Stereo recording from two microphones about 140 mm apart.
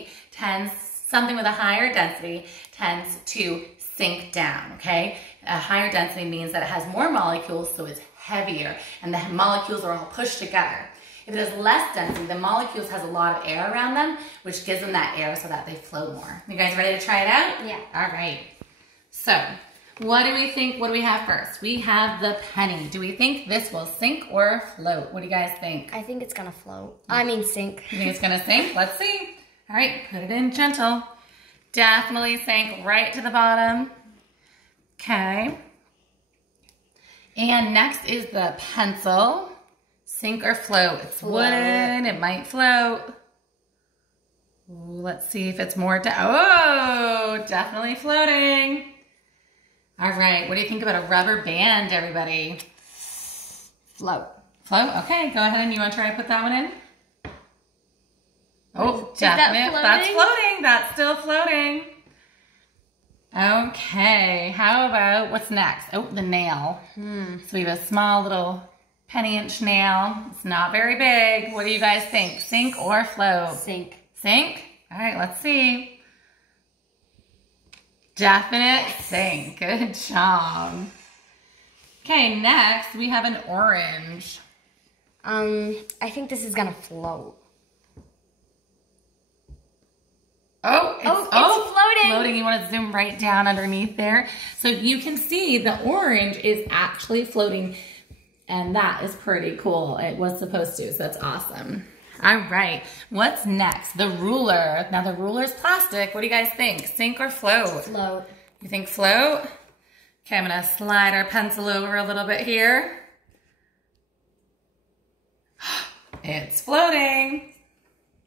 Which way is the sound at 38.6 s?
30° right (ahead or behind).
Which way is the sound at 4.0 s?
10° right (ahead or behind).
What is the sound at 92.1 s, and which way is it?
A woman's voice, 25° right (ahead or behind).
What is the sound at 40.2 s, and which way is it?
Speech, 15° right (ahead or behind).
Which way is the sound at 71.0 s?
10° right (ahead or behind).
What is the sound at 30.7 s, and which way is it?
Speech, 10° right (ahead or behind).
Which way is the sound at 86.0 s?
40° left (ahead or behind).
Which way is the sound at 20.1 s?
35° right (ahead or behind).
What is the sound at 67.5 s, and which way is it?
A woman's voice, 30° right (ahead or behind).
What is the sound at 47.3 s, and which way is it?
A woman's voice, 10° right (ahead or behind).